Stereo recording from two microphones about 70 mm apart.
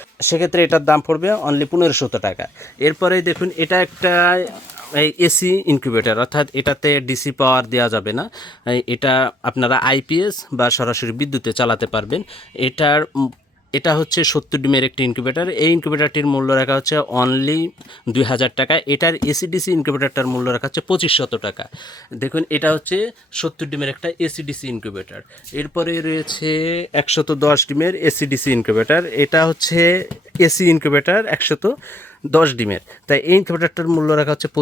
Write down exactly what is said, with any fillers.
সেক্ষেত্রে এটার দাম পড়বে অনলি পনেরোশো টাকা। এরপরে দেখুন এটা একটা এসি ইনকিউবেটর, অর্থাৎ এটাতে ডিসি পাওয়ার দেওয়া যাবে না, এটা আপনারা আইপিএস বা সরাসরি বিদ্যুতে চালাতে পারবেন। এটার এটা হচ্ছে সত্তর ডিমের একটি ইনকিউবেটর। এই ইনকিউবেটরটির মূল্য রাখা হচ্ছে অনলি দুই হাজার টাকা। এটার এসিডিসি ইনকিউবেটরটার মূল্য রাখা হচ্ছে পঁচিশশত টাকা। দেখুন এটা হচ্ছে সত্তর ডিমের একটা এসিডিসি ইনকিউবেটর। এরপরে রয়েছে একশত দশ ডিমের এসিডিসি ইনকিউবেটর। এটা হচ্ছে এসি ইনকিউবেটর একশত দশ ডিমের, তাই এই ইনকিউবেটরটার মূল্য রাখা হচ্ছে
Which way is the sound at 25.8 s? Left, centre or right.
Left.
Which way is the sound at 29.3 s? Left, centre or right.
Left.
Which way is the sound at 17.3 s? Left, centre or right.
Left.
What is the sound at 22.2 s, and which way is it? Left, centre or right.
Speech, left.